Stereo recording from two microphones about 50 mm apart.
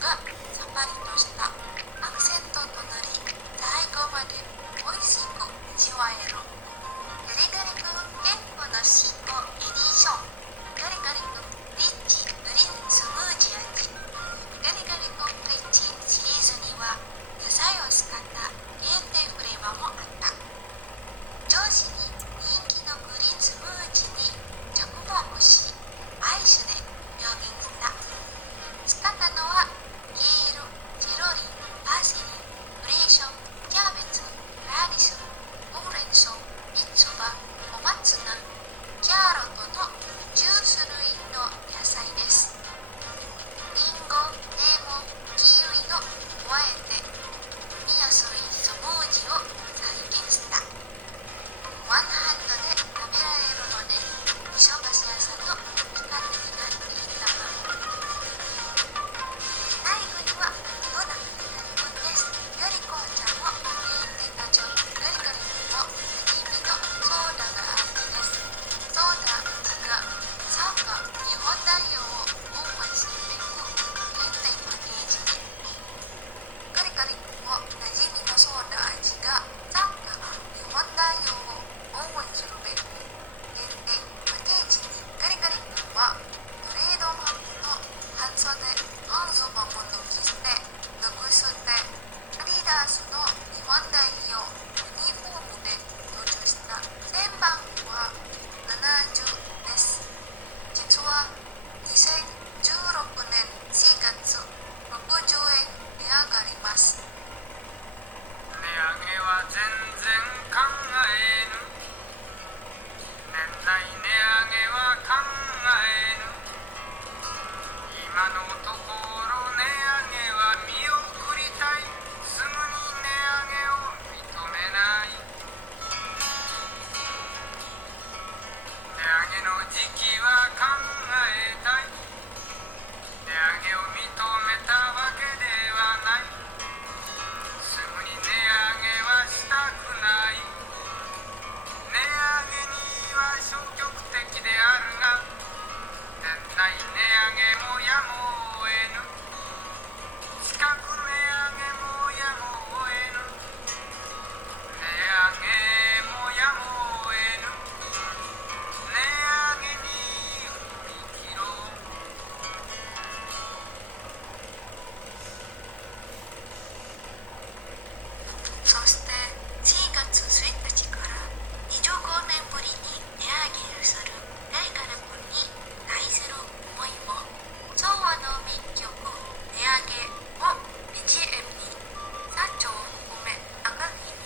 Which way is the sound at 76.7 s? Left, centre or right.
Right.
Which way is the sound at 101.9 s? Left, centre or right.
Right.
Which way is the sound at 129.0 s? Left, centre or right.
Right.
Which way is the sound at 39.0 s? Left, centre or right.
Right.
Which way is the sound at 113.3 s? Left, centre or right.
Right.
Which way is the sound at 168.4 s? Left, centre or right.
Right.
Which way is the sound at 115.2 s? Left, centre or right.
Right.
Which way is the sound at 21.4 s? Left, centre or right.
Right.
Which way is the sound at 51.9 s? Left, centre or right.
Right.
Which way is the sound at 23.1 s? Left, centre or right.
Right.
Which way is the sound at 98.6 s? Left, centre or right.
Right.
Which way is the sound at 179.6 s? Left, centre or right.
Right.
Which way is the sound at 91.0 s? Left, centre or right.
Right.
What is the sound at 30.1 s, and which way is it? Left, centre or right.
Bleat, right.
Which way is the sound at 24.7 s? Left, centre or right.
Right.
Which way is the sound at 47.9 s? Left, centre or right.
Right.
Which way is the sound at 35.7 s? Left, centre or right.
Right.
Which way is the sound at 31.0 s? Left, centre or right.
Right.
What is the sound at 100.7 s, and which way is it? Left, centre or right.
Vehicle, right.